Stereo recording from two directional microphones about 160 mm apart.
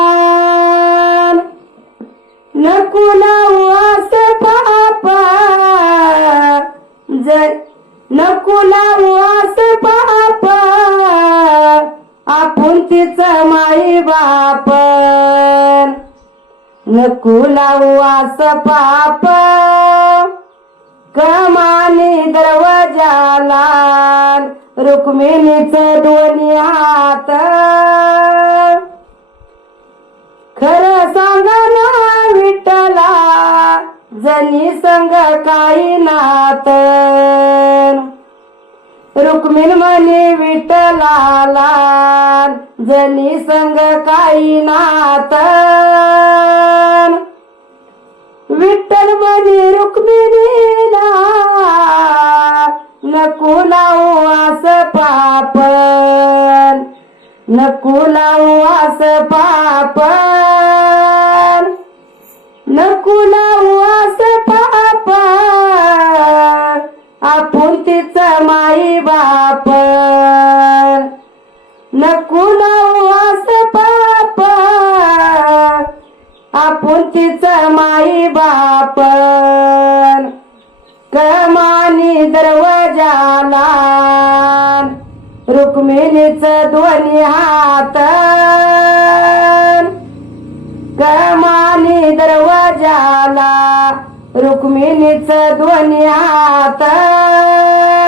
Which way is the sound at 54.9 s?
35° right (ahead or behind).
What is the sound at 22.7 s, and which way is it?
Wind instrument, 35° right (ahead or behind).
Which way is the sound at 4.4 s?
35° right (ahead or behind).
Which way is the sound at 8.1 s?
35° right (ahead or behind).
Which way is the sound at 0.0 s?
45° right (ahead or behind).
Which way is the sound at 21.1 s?
35° right (ahead or behind).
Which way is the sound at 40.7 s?
30° right (ahead or behind).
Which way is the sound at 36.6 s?
30° right (ahead or behind).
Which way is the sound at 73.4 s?
30° right (ahead or behind).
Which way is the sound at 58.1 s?
40° right (ahead or behind).